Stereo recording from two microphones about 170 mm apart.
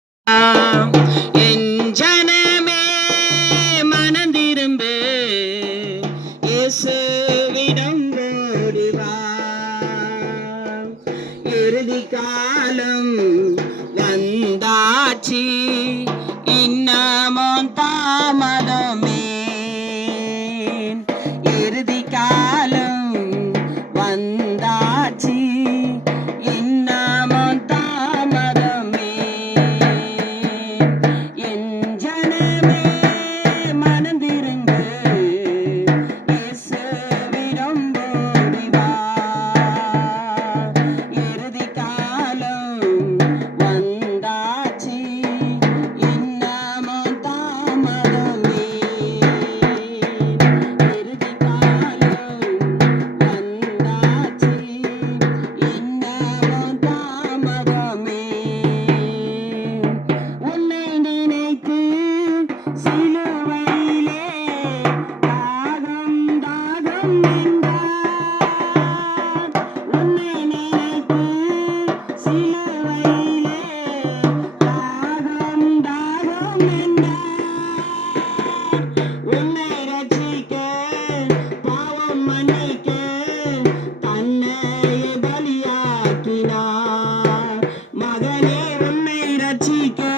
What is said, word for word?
என் ஜனமே மனம் திரும்பு, இயேசுவிடம் ஓடி வா. இறுதி காலம் வந்தாச்சு, இன்னமும் தாமதமே. இறுதி காலம் வந்தாச்சு, இன்னமும் தாமதமே. என் ஜனமே மனம் திரும்பு, இயேசுவிடம் ஓடி வா. இறுதி காலம் வந்தாச்சு, இன்னமும் தாமதமே. இறுதி காலம் வந்தாச்சு, இன்னமும் தாமதமே. உன்னை நினைத்து சிலுவையிலே தாகம் தாகம் என்றார். உன்னை நினைத்து சிலுவையிலே தாகம் தாகம் என்றார். உன்னை ரட்சிக்க பாவம் மன்னிக்க தன்னையே பலியாக்கினார். மகனே, உன்னை ரட்சிக்க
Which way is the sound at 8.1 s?
65° right (ahead or behind).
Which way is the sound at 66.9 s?
20° right (ahead or behind).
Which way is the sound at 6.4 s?
20° right (ahead or behind).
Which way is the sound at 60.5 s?
25° right (ahead or behind).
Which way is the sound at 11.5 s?
70° right (ahead or behind).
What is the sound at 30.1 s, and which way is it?
Music, 75° right (ahead or behind).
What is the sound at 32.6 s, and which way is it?
Music, 80° right.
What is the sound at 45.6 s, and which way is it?
Music, 85° right.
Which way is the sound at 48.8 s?
85° right.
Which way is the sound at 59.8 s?
35° right (ahead or behind).